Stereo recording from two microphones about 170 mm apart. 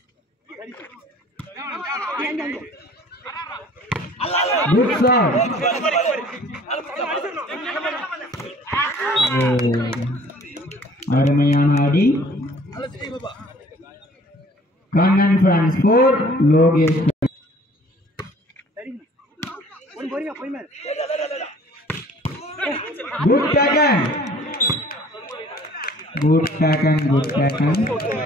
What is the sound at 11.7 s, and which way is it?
Speech, 50° left (ahead or behind).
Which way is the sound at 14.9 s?
55° left (ahead or behind).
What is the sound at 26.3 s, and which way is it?
A man's voice, 65° left (ahead or behind).